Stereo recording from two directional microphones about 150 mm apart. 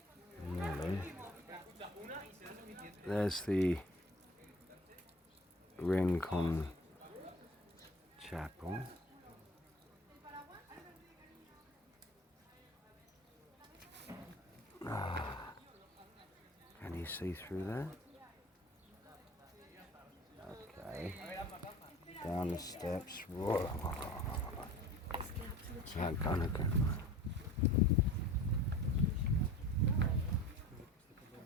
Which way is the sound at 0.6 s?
5° right (ahead or behind).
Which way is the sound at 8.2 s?
Centre (ahead or behind).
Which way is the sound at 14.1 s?
20° right (ahead or behind).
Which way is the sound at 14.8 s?
25° left (ahead or behind).